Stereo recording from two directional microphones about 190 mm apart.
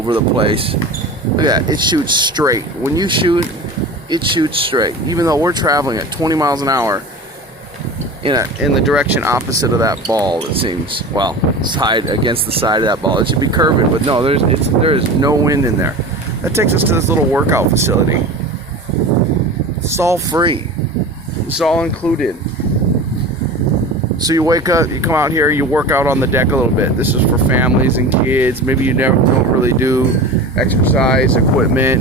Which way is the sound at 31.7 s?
10° right (ahead or behind).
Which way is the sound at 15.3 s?
15° right (ahead or behind).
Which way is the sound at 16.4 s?
15° right (ahead or behind).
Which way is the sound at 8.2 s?
25° right (ahead or behind).